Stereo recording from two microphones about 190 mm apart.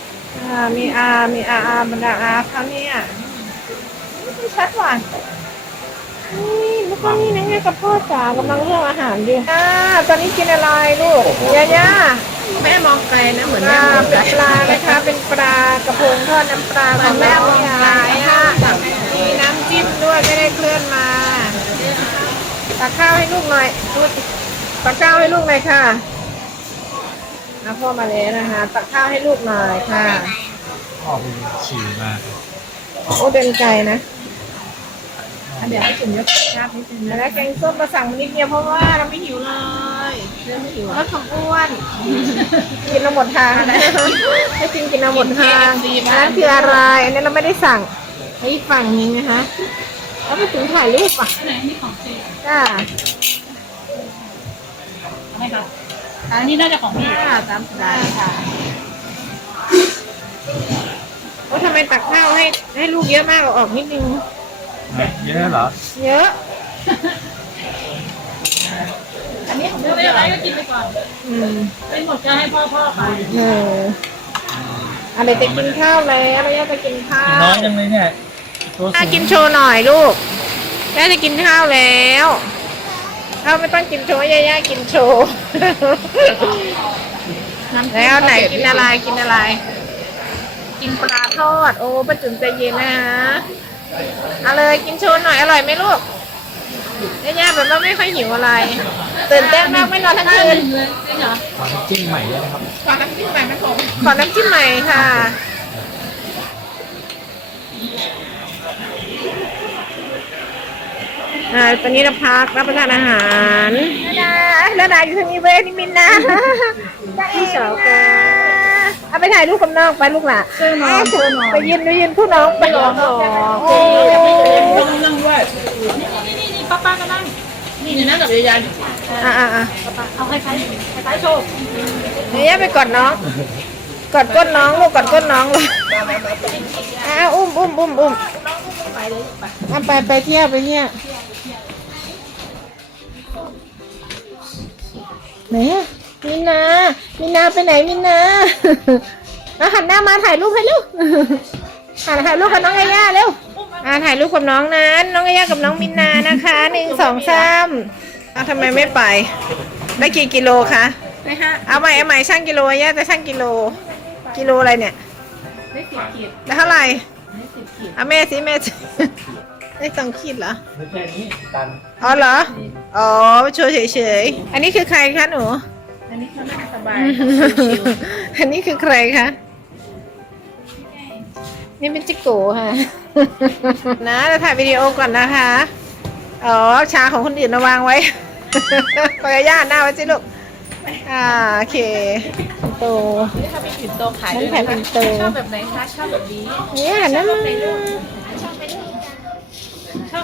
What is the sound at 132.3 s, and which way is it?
Speech, centre (ahead or behind).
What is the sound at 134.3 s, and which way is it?
A woman's voice, 5° left (ahead or behind).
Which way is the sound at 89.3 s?
Centre (ahead or behind).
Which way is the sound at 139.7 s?
15° right (ahead or behind).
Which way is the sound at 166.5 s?
Centre (ahead or behind).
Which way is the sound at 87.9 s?
Centre (ahead or behind).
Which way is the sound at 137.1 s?
5° right (ahead or behind).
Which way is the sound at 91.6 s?
Centre (ahead or behind).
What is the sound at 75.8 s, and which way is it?
Speech, 20° right (ahead or behind).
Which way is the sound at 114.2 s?
5° right (ahead or behind).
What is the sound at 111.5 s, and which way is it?
Speech, 10° left (ahead or behind).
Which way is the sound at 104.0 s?
5° left (ahead or behind).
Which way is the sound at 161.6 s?
5° right (ahead or behind).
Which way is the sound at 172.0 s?
5° right (ahead or behind).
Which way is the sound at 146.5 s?
20° right (ahead or behind).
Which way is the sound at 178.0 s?
Centre (ahead or behind).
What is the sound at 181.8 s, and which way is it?
A woman's voice, 15° right (ahead or behind).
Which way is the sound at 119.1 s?
5° right (ahead or behind).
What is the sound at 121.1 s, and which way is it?
Speech, centre (ahead or behind).